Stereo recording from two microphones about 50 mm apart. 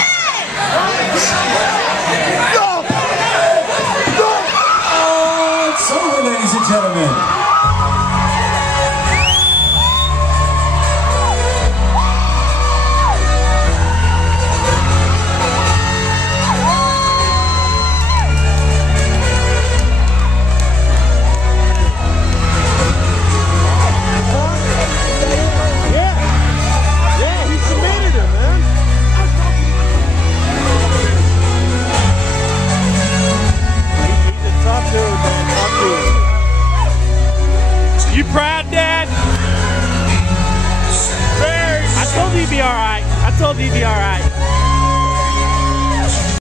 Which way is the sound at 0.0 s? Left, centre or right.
Left.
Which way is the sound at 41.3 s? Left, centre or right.
Centre.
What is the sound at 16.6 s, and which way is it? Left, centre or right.
Music, left.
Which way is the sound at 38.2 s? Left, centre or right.
Centre.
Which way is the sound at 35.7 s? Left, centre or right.
Right.